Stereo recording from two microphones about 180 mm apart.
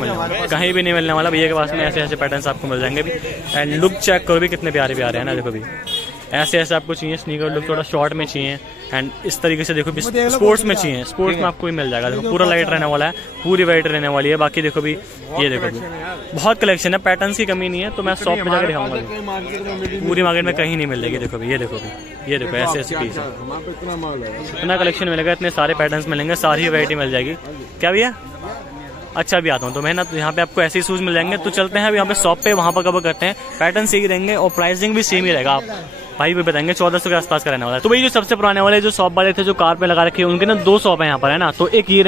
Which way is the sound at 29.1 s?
5° right (ahead or behind).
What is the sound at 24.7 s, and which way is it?
A man's voice, 5° right (ahead or behind).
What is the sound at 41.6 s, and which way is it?
A man's voice, 15° right (ahead or behind).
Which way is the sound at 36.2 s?
10° right (ahead or behind).